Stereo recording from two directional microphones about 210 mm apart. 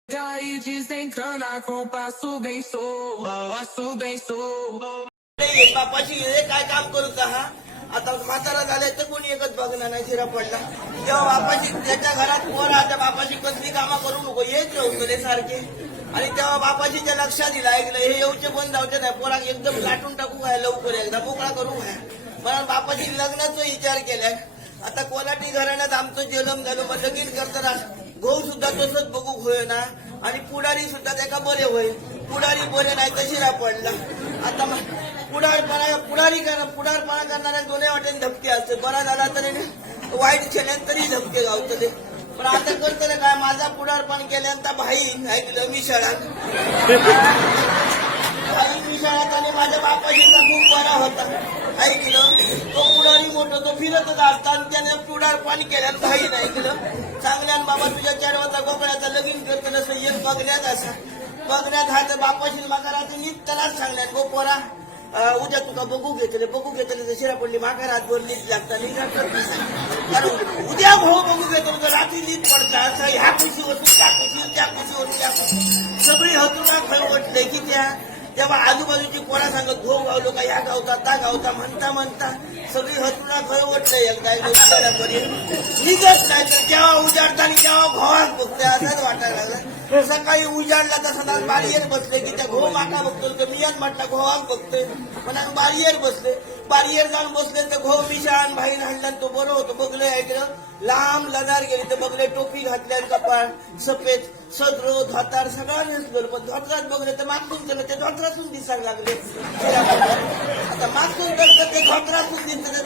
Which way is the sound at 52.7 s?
Centre (ahead or behind).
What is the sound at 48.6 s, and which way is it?
A man's voice, 20° left (ahead or behind).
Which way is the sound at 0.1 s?
Centre (ahead or behind).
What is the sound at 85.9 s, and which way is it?
Music, 15° left (ahead or behind).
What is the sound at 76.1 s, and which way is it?
Music, 15° left (ahead or behind).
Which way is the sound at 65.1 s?
15° left (ahead or behind).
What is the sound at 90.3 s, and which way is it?
A man's voice, 15° left (ahead or behind).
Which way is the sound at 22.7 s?
15° left (ahead or behind).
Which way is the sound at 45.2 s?
15° left (ahead or behind).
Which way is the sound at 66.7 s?
15° left (ahead or behind).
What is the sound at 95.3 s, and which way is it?
A man's voice, 15° left (ahead or behind).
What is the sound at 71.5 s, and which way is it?
Music, 15° left (ahead or behind).